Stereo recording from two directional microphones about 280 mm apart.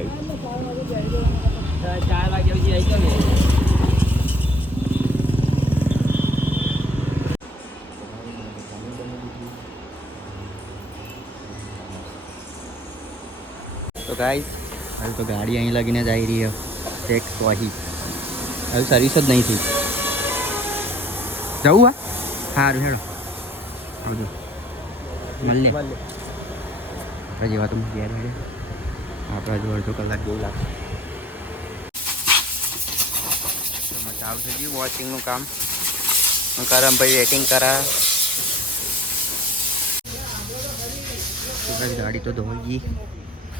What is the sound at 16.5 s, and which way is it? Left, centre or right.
Hiss, centre.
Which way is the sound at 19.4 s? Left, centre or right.
Centre.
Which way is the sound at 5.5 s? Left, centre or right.
Centre.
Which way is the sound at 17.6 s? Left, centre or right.
Centre.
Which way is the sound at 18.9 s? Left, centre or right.
Centre.